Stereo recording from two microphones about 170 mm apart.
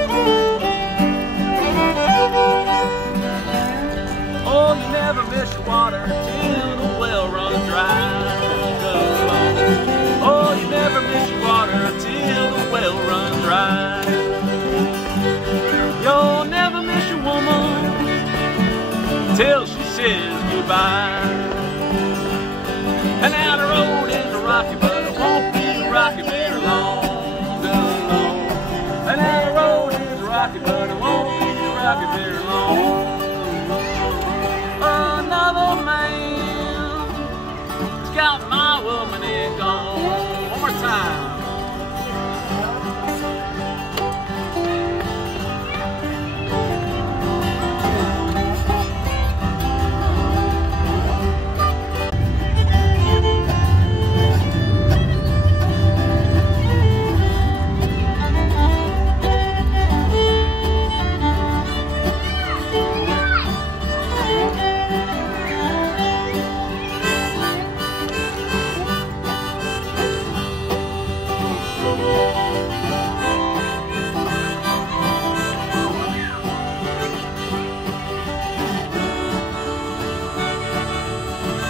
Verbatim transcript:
Oh, you never miss your water till the well runs dry. Oh, you never miss your water till the well runs dry. You'll never miss your woman till she says goodbye. And now the road is rocky, but it won't be rocky very long. And now the road is rocky, but it won't be rocky very long. Another man's got my woman and gone. One more time.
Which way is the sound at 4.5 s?
30° right (ahead or behind).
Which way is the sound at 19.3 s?
5° right (ahead or behind).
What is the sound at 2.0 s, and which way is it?
Music, 15° left (ahead or behind).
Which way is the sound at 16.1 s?
5° right (ahead or behind).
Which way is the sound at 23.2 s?
5° right (ahead or behind).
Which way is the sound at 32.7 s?
40° right (ahead or behind).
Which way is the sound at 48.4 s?
30° right (ahead or behind).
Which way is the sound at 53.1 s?
45° left (ahead or behind).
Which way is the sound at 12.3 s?
Centre (ahead or behind).